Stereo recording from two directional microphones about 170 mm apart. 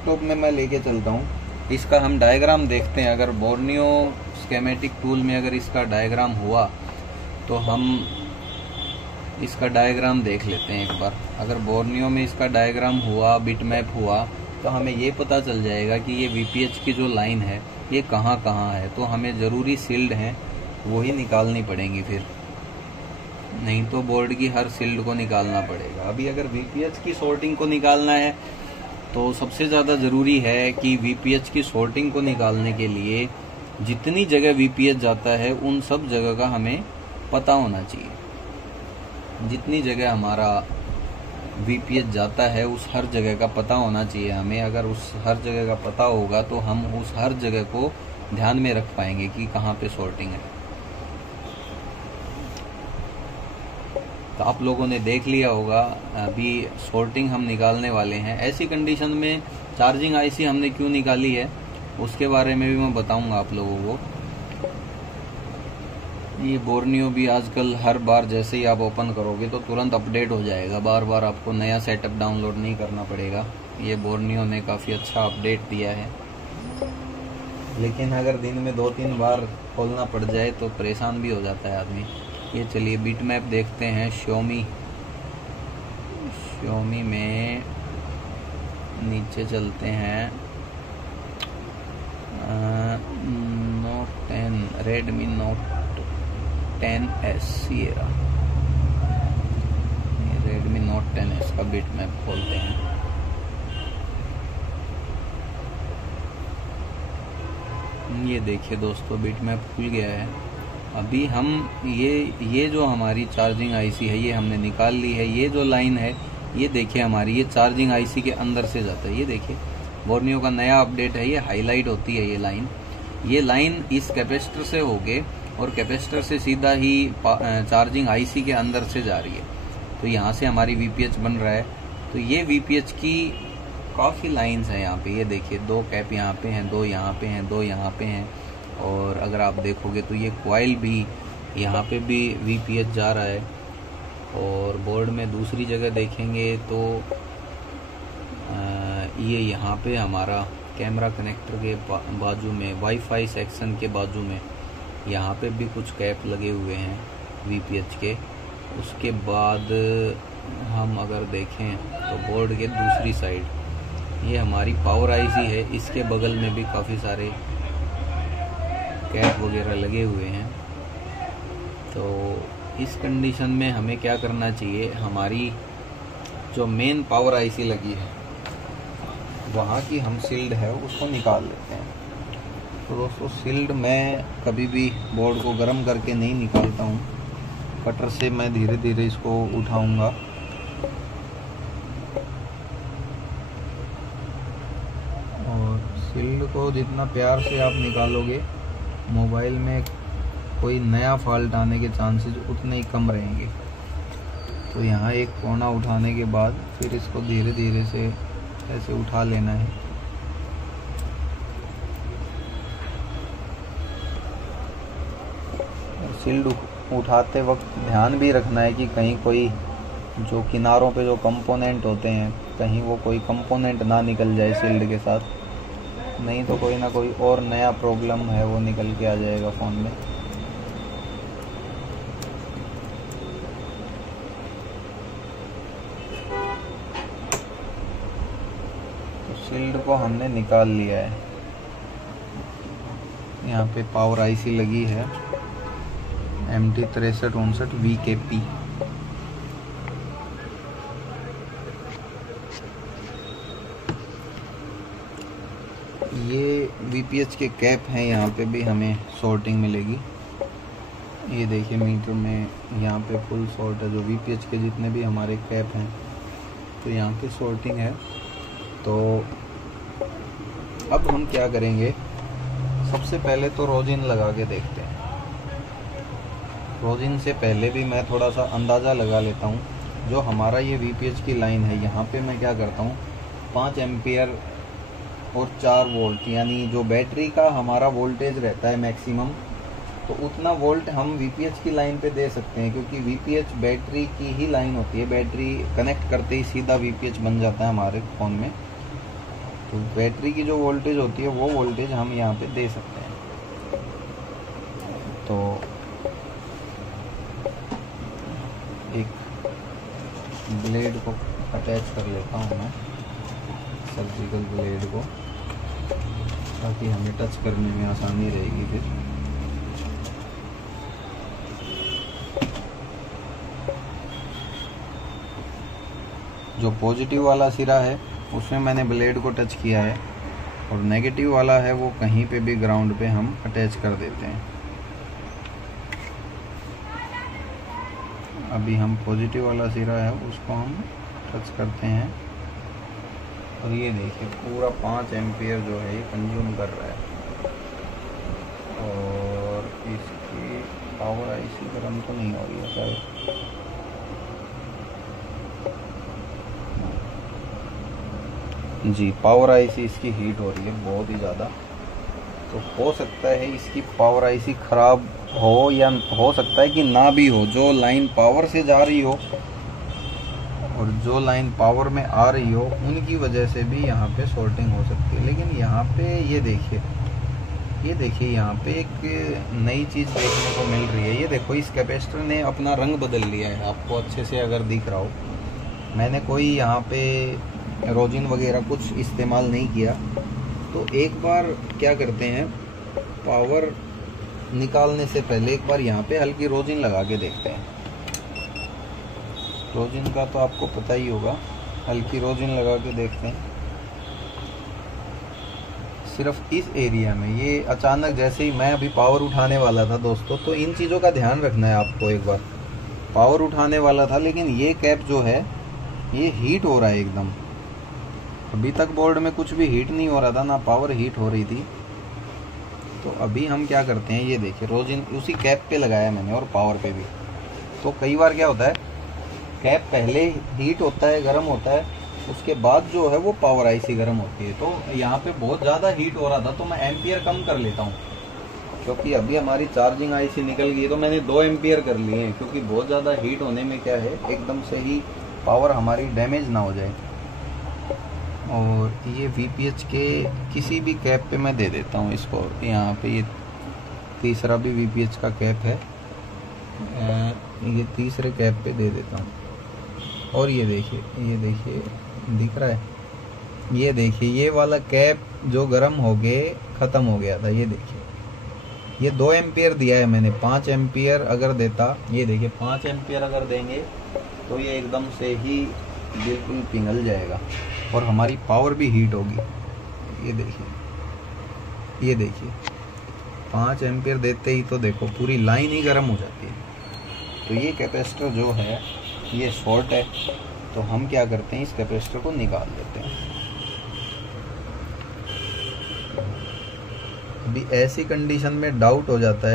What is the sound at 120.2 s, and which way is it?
Speech, 60° right (ahead or behind).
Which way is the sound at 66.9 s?
55° right (ahead or behind).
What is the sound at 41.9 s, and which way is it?
Speech, 60° right (ahead or behind).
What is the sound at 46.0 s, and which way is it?
Speech, 60° right (ahead or behind).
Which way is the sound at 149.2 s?
45° right (ahead or behind).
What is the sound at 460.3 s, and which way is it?
Speech, 35° right (ahead or behind).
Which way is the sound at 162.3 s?
45° right (ahead or behind).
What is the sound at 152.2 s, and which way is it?
Speech, 50° right (ahead or behind).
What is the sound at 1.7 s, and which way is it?
Speech, 70° right (ahead or behind).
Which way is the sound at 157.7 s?
50° right (ahead or behind).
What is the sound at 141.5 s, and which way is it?
Speech, 50° right (ahead or behind).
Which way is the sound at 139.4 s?
65° right (ahead or behind).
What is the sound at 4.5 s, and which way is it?
Speech, 70° right (ahead or behind).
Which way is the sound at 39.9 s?
60° right (ahead or behind).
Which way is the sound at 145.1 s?
45° right (ahead or behind).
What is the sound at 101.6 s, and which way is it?
Speech, 55° right (ahead or behind).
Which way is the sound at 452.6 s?
40° right (ahead or behind).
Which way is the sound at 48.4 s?
60° right (ahead or behind).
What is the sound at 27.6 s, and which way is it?
A man's voice, 50° right (ahead or behind).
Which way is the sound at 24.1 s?
65° right (ahead or behind).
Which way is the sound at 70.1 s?
60° right (ahead or behind).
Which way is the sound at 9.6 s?
60° right (ahead or behind).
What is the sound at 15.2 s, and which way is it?
Speech, 55° right (ahead or behind).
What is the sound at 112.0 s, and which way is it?
Speech, 60° right (ahead or behind).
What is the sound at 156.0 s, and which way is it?
Speech, 45° right (ahead or behind).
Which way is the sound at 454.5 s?
30° right (ahead or behind).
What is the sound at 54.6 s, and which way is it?
Speech, 55° right (ahead or behind).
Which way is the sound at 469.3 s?
40° right (ahead or behind).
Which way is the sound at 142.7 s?
50° right (ahead or behind).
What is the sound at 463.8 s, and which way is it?
Speech, 35° right (ahead or behind).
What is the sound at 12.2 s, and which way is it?
Speech, 65° right (ahead or behind).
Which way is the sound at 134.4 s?
60° right (ahead or behind).